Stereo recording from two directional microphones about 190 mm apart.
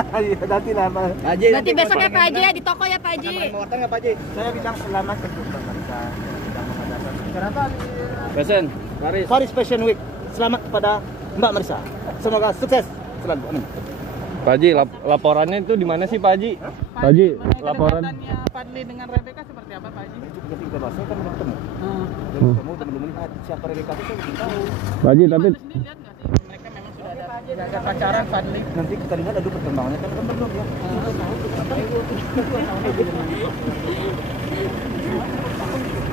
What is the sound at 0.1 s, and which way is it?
Speech, 10° left (ahead or behind).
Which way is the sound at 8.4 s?
50° right (ahead or behind).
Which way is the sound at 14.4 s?
55° right (ahead or behind).